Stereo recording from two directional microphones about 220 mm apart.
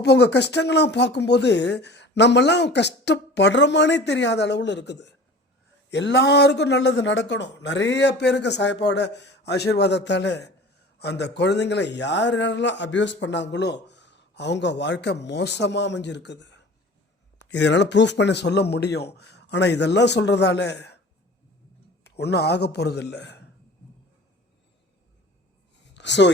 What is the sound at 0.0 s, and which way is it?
Speech, 50° left (ahead or behind).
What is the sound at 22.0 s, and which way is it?
Speech, 50° left (ahead or behind).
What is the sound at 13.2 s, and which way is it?
Speech, 55° left (ahead or behind).